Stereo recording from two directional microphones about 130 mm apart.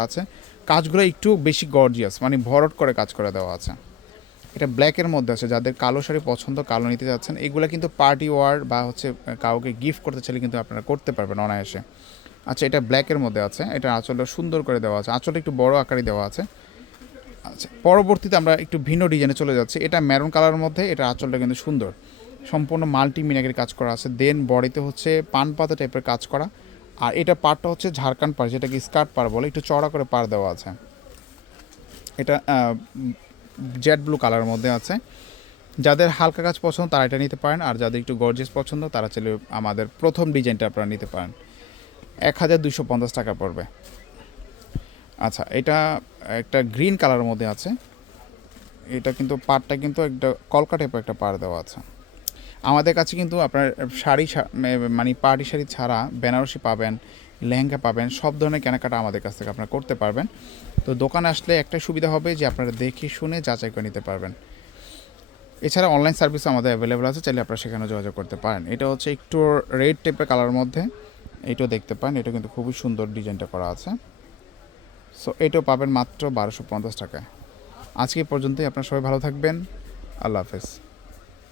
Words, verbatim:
আছে। কাজগুলো একটু বেশি গর্জিয়াস, মানে ভরট করে কাজ করে দেওয়া আছে। এটা ব্ল্যাকের মধ্যে আছে, যাদের কালো শাড়ি পছন্দ, কালো নিতে যাচ্ছেন, এগুলো কিন্তু পার্টি ওয়ার বা হচ্ছে কাউকে গিফট করতে চাইলে কিন্তু আপনারা করতে পারবেন অনায়াসে। আচ্ছা, এটা ব্ল্যাকের মধ্যে আছে, এটা আঁচলটা সুন্দর করে দেওয়া আছে, আঁচলটা একটু বড় আকারে দেওয়া আছে। আচ্ছা, পরবর্তীতে আমরা একটু ভিন্ন ডিজাইনে চলে যাচ্ছি। এটা মেরুন কালারের মধ্যে, এটা আঁচলটা কিন্তু সুন্দর, সম্পূর্ণ মাল্টি মিনাকের কাজ করা আছে। দেন বডিতে হচ্ছে পান পাতা টাইপের কাজ করা, আর এটা পাড়টা হচ্ছে ঝাড়খান্ড পাড়, যেটাকে স্কার্ট পাড় বলে, একটু চড়া করে পাড় দেওয়া আছে। এটা জেড ব্লু কালারের মধ্যে আছে। যাদের হালকা কাজ পছন্দ তারা এটা নিতে পারেন, আর যাদের একটু গর্জিয়াস পছন্দ তারা চাইলে আমাদের প্রথম ডিজাইনটা আপনারা নিতে পারেন। এক হাজার দুশো পঞ্চাশ টাকা পড়বে। আচ্ছা, এটা একটা গ্রিন কালারের মধ্যে আছে। এটা কিন্তু পাড়টা কিন্তু একটা কলকা টাইপের একটা পাড় দেওয়া আছে। আমাদের কাছে কিন্তু আপনার শাড়ি মানে পার্টি শাড়ি ছাড়া বেনারসি পাবেন, লেহেঙ্গা পাবেন, সব ধরনের কেনাকাটা আমাদের কাছ থেকে আপনারা করতে পারবেন। তো দোকানে আসলে একটা সুবিধা হবে যে আপনারা দেখে শুনে যাচাই করে নিতে পারবেন। এছাড়া অনলাইন সার্ভিস আমাদের অ্যাভেলেবেল আছে, চাইলে আপনারা সেখানে যোগাযোগ করতে পারেন। এটা হচ্ছে একটু রেড টাইপের কালারের মধ্যে, এটাও দেখতে পারেন, এটা কিন্তু খুবই সুন্দর ডিজাইনটা করা আছে। সো এটাও পাবেন মাত্র বারোশো পঞ্চাশ টাকায়। আজকে পর্যন্তই, আপনারা সবাই ভালো থাকবেন, আল্লাহ হাফেজ।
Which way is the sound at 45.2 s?
50° left (ahead or behind).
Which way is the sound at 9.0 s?
35° left (ahead or behind).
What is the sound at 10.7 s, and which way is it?
Speech, 40° left (ahead or behind).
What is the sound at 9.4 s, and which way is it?
Speech, 45° left (ahead or behind).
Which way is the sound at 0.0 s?
55° left (ahead or behind).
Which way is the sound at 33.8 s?
45° left (ahead or behind).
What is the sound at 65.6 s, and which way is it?
Speech, 50° left (ahead or behind).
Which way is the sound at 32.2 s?
50° left (ahead or behind).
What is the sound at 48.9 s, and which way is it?
Speech, 45° left (ahead or behind).